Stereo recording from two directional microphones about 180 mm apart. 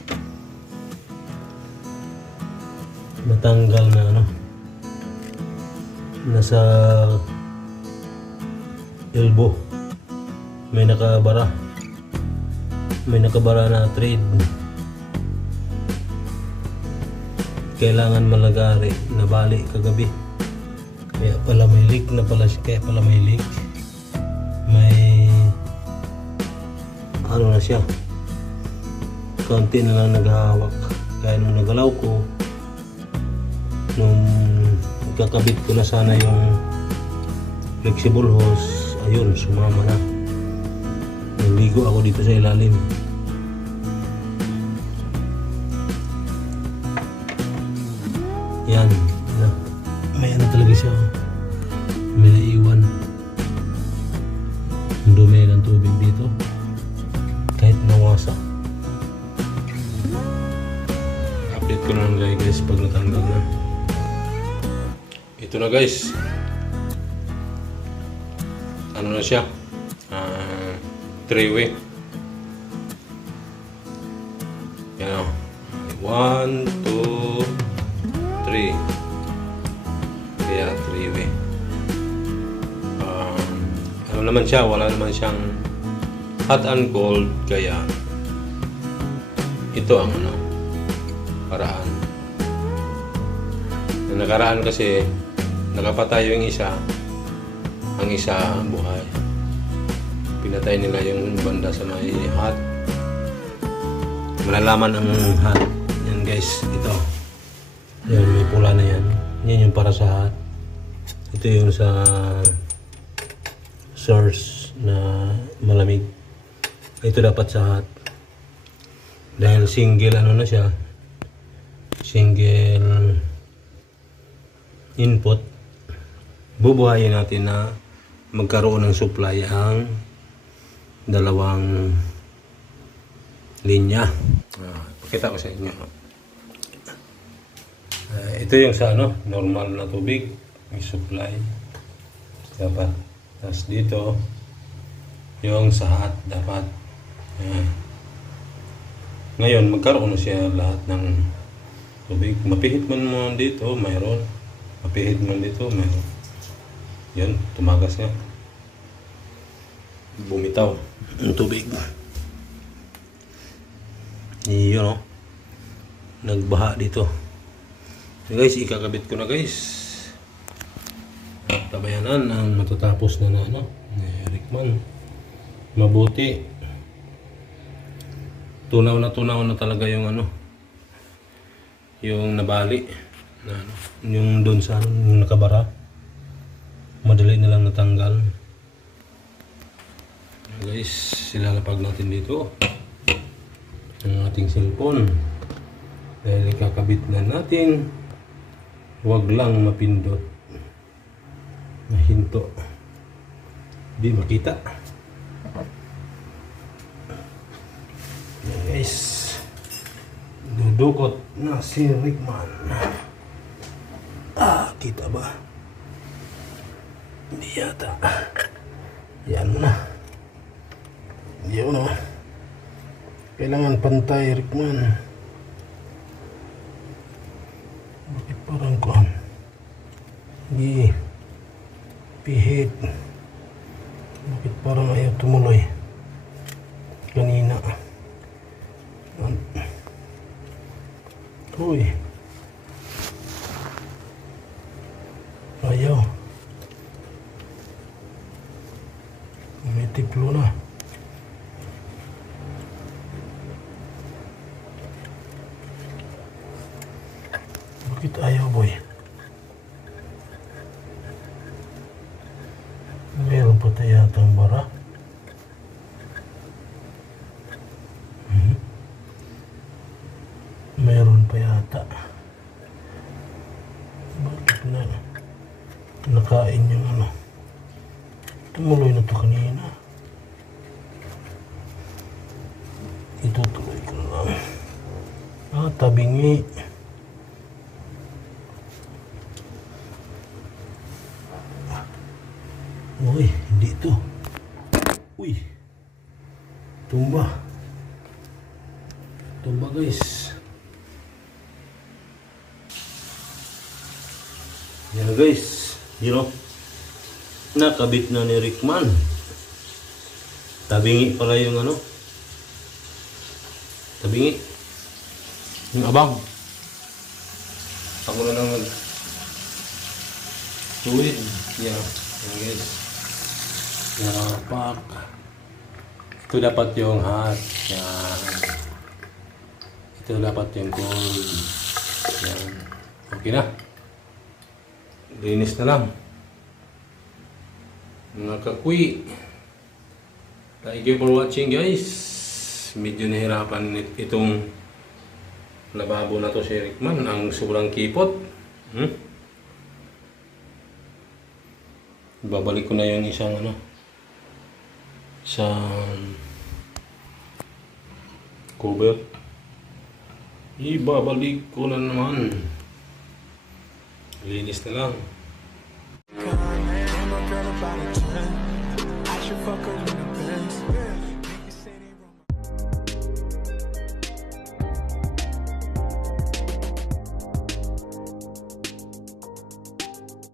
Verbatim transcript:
natanggal na ano, nasa elbow may nakabara, may nakabara na thread. Kailangan malagari, nabali kagabi, kaya pala may leak na pala, kaya pala may leak, may ano na siya, kaunti na lang naghahawak. Kaya nung nagalaw ko, nung ikakabit ko na sana yung flexible hose, ayun, sumama na. Naligo ako dito sa ilalim. Yan, may ano talaga siya, may naiwan dumi ng tubig dito kahit nawasa. Update ko na lang guys pag natanggal na. Ito na guys, ano na siya, uh, three way. Yan o, one, two, three. Kaya three way. Um, ano naman siya, wala naman siyang hot and cold, kaya ito ang ano, paraan. Na nakaraan kasi nakapatay yung isa, ang isa buhay. Pinatay nila yung banda sa may hot. Malalaman ang hot. Yan guys, ito. Yan, may pula na yan. Yan yung para sa hot. Ito yung sa source na malamig. Ito dapat sa hot. Dahil single ano na siya, single input, bubuhayin natin na magkaroon ng supply ang dalawang linya. Ah, pakita ko sa inyo. Uh, ito yung sa ano, normal na tubig, may supply dapat. Tapos dito yung sa hot dapat. Ayan. Ngayon magkaroon na siya lahat ng tubig. Mapihit man mo dito, mayroon. Mapihit man dito, mayroon. Yan, tumagas niya. Bumitaw ang tubig. Yun o, nagbaha dito. So guys, ikakabit ko na guys. Tabayanan ang matatapos na na ano, Rickman. Mabuti. Tunaw na tunaw na talaga yung ano, yung nabali na ano, yung doon sa yung nakabara. Madali na lang natanggal. Guys, silalapag natin dito ang ating cellphone. Dahil ikakabit na natin, huwag lang mapindot. Nahinto. Di makita. Guys, dudukot na si Rickman. Ah, kita ba? Hindi yata. Yan na. Yan na. Kailangan pantay, Rickman. Bakit parang kuhan? Hindi. Pihit. Bakit parang ayaw tumuloy? Kanina. Uy. Ayaw. May tiplo na. Bakit ayaw, boy? Meron pa tayo yatang bara. Hmm. Meron pa yata. Bakit na nakain yung ano? Tumuloy na ito kanina. Itutuloy ko na lang. Ah, tabingi. Uy, hindi ito. Uy. Tumba. Tumba, guys. Yan, guys. You know, nakabit na ni Rickman. Tabingi pala yung ano. Tabingi. Yung abang. Ako na lang mag tuwid. Yeah. Yan, guys. Napak. Ito dapat yung hot. Yan. Ito dapat yung cold. Yan. Okay na. Linis na lang. Mga kakwi. Thank you for watching, guys. Medyo nahirapan itong lababo na to si Rickman. Ang sobrang kipot. Hmm? Babalik ko na yung isang ano. Isang cover. Ibabalik ko na naman. Linis na lang.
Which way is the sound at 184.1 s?
Centre (ahead or behind).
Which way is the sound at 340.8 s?
Centre (ahead or behind).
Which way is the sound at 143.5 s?
15° left (ahead or behind).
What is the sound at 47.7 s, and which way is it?
Music, centre (ahead or behind).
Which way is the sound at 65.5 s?
Centre (ahead or behind).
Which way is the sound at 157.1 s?
15° left (ahead or behind).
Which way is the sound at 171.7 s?
5° left (ahead or behind).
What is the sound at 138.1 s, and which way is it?
A man's voice, 15° left (ahead or behind).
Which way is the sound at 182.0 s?
Centre (ahead or behind).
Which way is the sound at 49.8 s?
Centre (ahead or behind).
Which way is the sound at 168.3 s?
10° left (ahead or behind).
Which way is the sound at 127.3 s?
25° left (ahead or behind).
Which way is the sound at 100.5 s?
Centre (ahead or behind).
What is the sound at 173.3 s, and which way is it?
Speech, 25° right (ahead or behind).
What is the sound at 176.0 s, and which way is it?
Speech, 30° right (ahead or behind).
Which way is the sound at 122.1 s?
5° left (ahead or behind).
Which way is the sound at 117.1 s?
5° right (ahead or behind).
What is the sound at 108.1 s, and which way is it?
Keys jangling, centre (ahead or behind).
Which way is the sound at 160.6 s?
25° left (ahead or behind).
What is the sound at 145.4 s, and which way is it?
Speech, 10° left (ahead or behind).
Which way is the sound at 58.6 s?
Centre (ahead or behind).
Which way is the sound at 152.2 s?
10° left (ahead or behind).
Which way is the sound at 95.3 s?
Centre (ahead or behind).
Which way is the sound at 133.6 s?
15° left (ahead or behind).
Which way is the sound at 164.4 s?
15° left (ahead or behind).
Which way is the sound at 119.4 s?
5° left (ahead or behind).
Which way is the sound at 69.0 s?
Centre (ahead or behind).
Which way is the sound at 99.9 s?
Centre (ahead or behind).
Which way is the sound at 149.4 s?
10° left (ahead or behind).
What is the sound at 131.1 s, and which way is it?
A man's voice, 15° left (ahead or behind).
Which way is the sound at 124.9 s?
10° left (ahead or behind).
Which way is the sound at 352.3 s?
20° right (ahead or behind).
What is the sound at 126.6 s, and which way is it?
A man's voice, 5° left (ahead or behind).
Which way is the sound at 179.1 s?
Centre (ahead or behind).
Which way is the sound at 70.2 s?
Centre (ahead or behind).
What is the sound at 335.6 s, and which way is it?
Speech, 15° left (ahead or behind).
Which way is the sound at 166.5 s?
10° left (ahead or behind).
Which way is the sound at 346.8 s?
10° right (ahead or behind).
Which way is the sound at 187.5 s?
5° left (ahead or behind).